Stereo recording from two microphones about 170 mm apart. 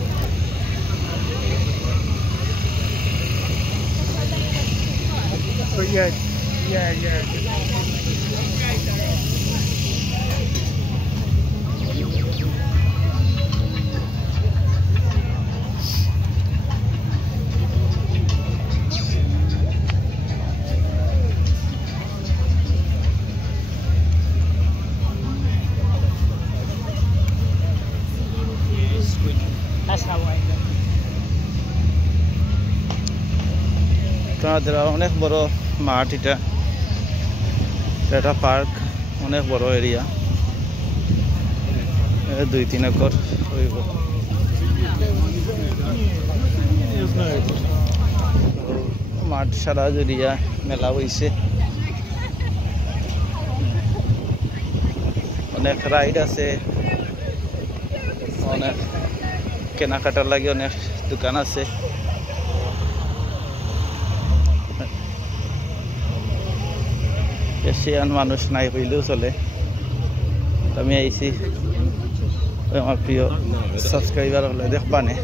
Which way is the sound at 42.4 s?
15° right (ahead or behind).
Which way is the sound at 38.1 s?
15° right (ahead or behind).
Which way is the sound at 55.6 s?
15° right (ahead or behind).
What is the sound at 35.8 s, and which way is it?
Speech, 10° right (ahead or behind).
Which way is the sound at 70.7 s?
10° right (ahead or behind).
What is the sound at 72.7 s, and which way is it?
Speech, 10° right (ahead or behind).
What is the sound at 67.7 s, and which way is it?
Speech, 10° right (ahead or behind).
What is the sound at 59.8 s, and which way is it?
Speech, 10° right (ahead or behind).